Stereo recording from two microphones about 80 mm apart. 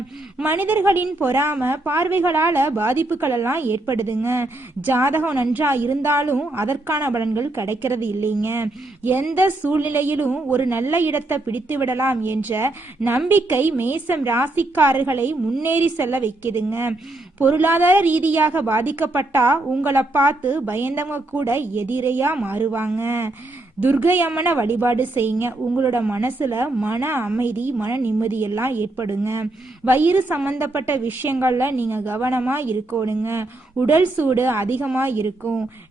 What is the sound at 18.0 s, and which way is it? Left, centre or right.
A woman's voice, right.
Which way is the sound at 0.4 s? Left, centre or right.
Right.